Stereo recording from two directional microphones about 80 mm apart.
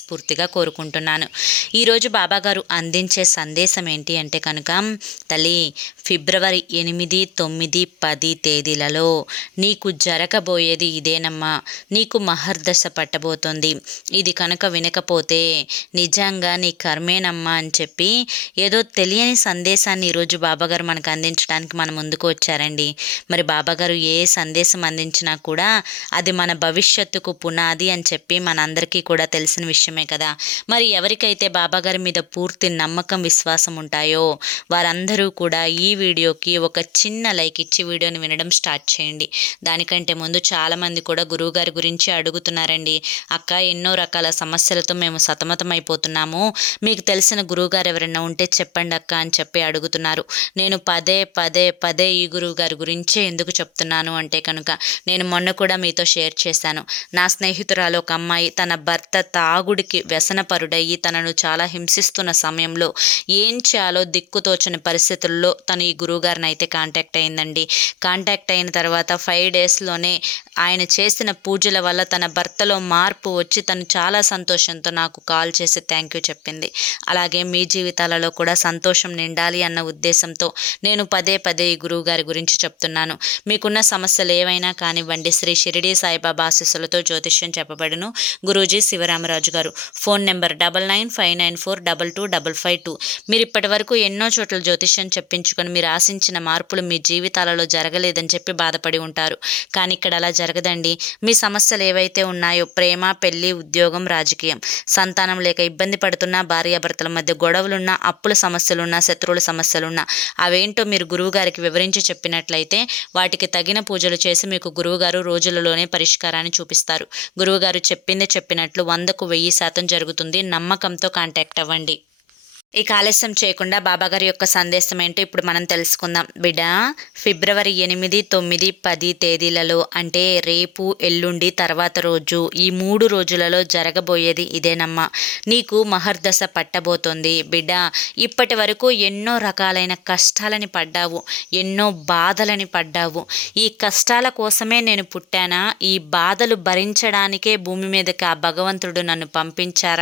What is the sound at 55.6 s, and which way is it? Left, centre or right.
Speech, left.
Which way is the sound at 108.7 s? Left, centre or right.
Centre.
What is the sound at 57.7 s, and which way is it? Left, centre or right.
Speech, left.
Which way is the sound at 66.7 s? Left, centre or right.
Left.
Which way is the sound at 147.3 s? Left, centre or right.
Centre.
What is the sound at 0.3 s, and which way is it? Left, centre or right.
A woman's voice, left.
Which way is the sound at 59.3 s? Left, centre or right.
Left.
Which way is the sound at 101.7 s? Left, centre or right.
Centre.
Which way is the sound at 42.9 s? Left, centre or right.
Left.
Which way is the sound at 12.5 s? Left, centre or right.
Centre.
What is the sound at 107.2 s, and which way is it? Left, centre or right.
A woman's voice, left.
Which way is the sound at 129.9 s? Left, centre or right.
Centre.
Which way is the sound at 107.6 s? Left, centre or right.
Centre.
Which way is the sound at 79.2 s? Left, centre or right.
Centre.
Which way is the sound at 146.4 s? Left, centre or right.
Left.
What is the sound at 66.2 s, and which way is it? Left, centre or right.
A woman's voice, centre.